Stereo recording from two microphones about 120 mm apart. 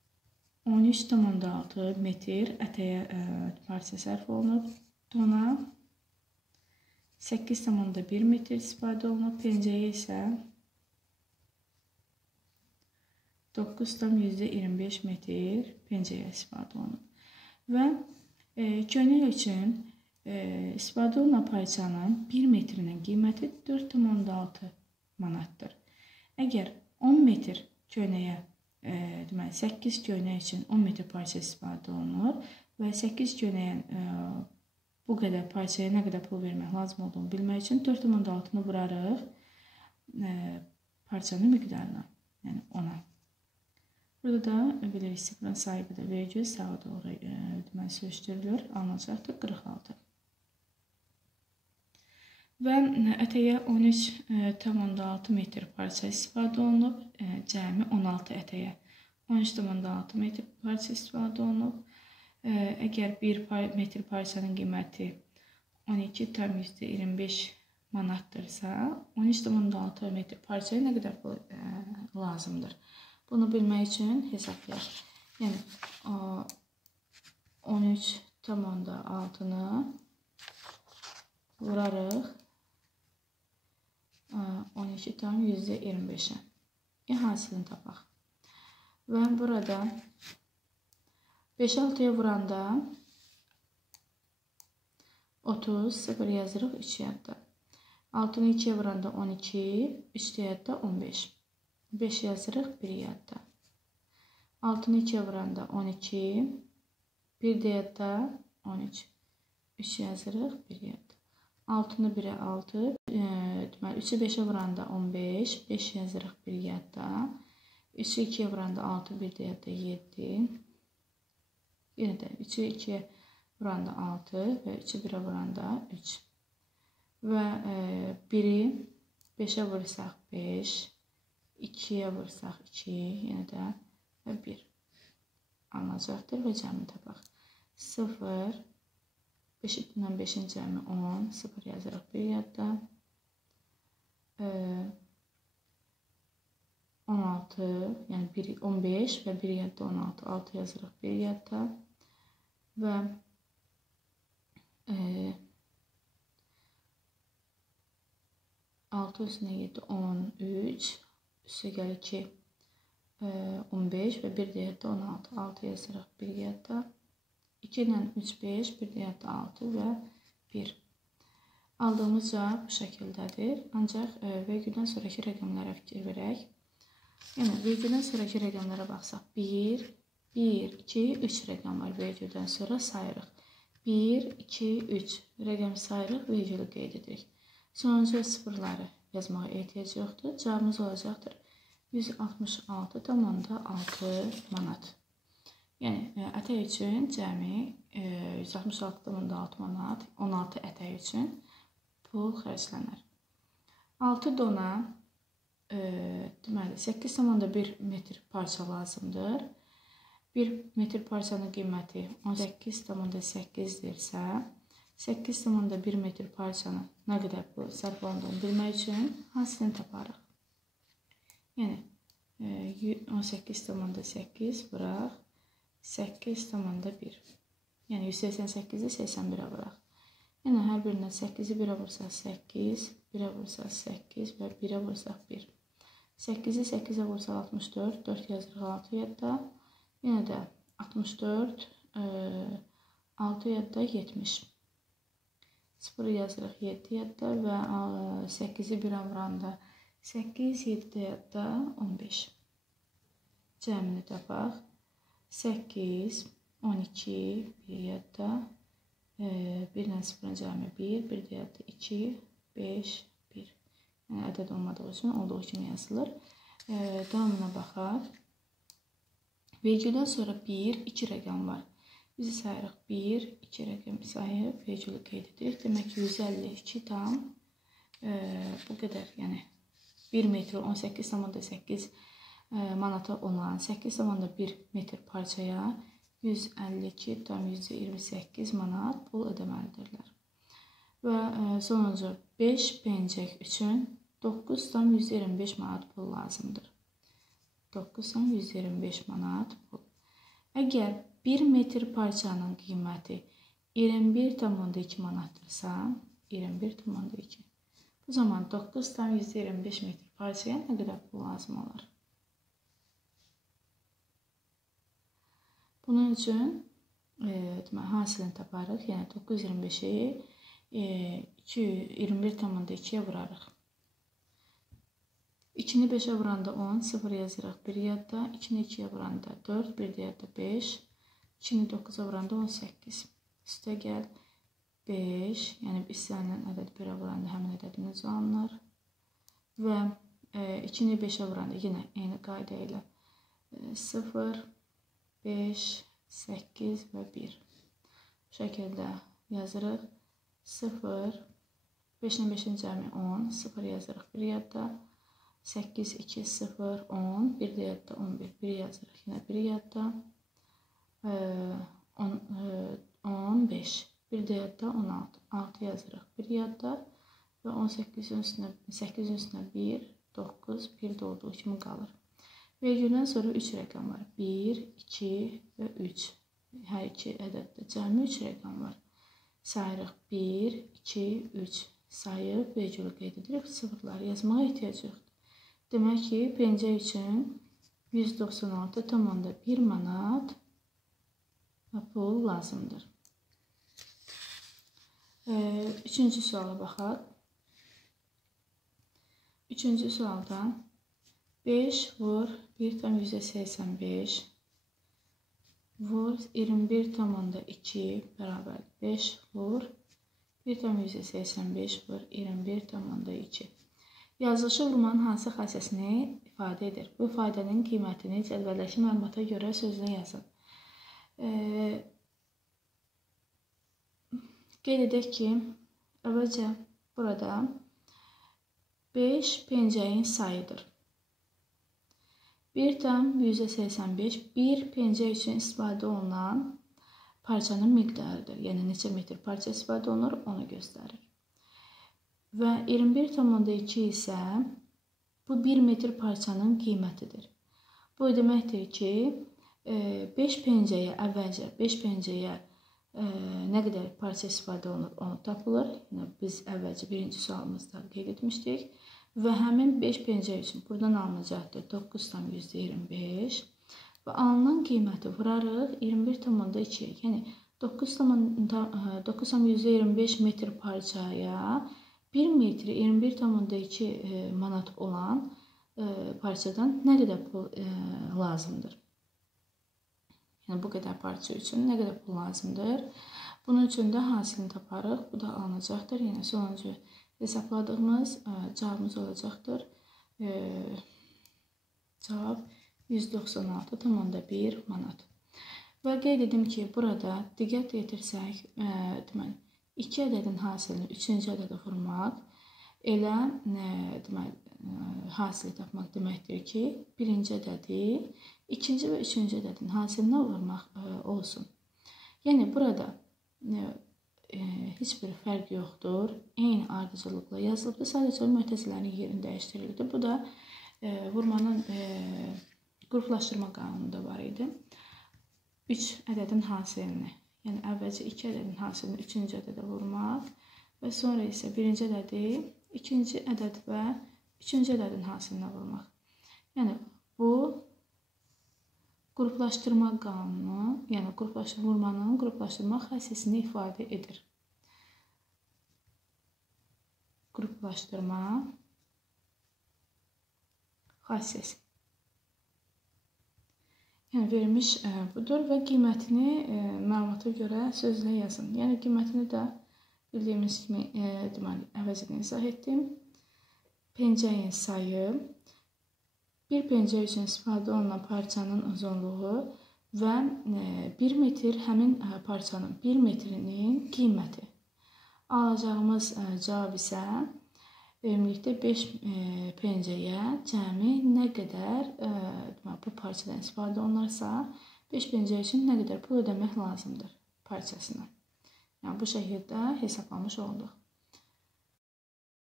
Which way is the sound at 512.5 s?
45° right (ahead or behind).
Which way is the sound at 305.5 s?
40° right (ahead or behind).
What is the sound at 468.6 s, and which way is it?
Speech, centre (ahead or behind).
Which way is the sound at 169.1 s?
40° right (ahead or behind).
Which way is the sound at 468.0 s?
25° right (ahead or behind).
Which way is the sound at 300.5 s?
45° right (ahead or behind).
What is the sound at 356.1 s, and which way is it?
Speech, centre (ahead or behind).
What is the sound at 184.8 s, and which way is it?
Speech, 35° right (ahead or behind).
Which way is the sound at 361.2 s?
35° right (ahead or behind).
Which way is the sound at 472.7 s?
45° right (ahead or behind).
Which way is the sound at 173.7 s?
45° right (ahead or behind).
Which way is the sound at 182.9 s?
35° right (ahead or behind).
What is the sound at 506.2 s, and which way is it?
Speech, 45° right (ahead or behind).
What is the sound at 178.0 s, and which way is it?
A woman's voice, 25° right (ahead or behind).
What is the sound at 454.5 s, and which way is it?
Speech, 25° right (ahead or behind).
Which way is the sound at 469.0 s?
40° right (ahead or behind).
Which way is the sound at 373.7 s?
40° right (ahead or behind).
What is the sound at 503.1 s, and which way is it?
Speech, 40° right (ahead or behind).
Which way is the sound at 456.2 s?
35° right (ahead or behind).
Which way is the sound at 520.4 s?
55° right (ahead or behind).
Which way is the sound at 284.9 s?
40° right (ahead or behind).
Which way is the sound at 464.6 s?
40° right (ahead or behind).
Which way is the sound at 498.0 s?
45° right (ahead or behind).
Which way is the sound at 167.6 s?
40° right (ahead or behind).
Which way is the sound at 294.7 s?
50° right (ahead or behind).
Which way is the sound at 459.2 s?
40° right (ahead or behind).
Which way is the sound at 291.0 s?
45° right (ahead or behind).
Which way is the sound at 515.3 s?
Centre (ahead or behind).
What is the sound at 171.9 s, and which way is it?
Speech, 45° right (ahead or behind).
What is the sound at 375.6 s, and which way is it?
Speech, centre (ahead or behind).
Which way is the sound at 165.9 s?
Centre (ahead or behind).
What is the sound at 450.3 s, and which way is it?
A woman's voice, 40° right (ahead or behind).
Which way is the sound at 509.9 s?
Centre (ahead or behind).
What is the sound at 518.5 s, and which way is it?
Speech, 45° right (ahead or behind).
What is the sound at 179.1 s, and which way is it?
Speech, centre (ahead or behind).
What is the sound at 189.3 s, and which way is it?
Speech, 35° right (ahead or behind).